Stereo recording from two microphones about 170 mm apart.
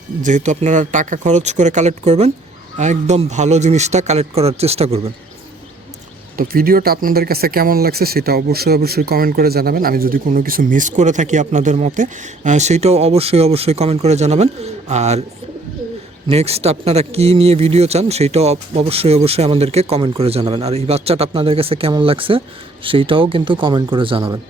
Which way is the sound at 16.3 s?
35° right (ahead or behind).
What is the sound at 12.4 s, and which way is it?
Speech, 40° right (ahead or behind).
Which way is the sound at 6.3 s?
60° right (ahead or behind).